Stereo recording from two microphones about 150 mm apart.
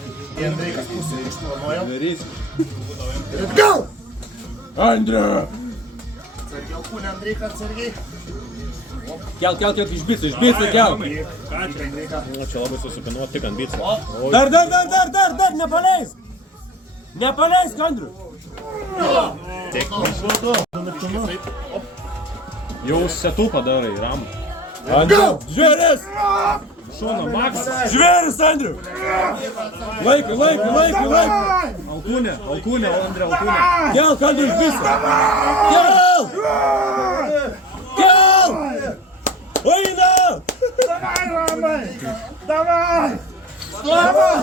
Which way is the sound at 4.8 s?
30° left (ahead or behind).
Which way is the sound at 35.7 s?
40° left (ahead or behind).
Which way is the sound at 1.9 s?
35° left (ahead or behind).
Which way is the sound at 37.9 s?
35° left (ahead or behind).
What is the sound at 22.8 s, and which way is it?
Speech, 90° left.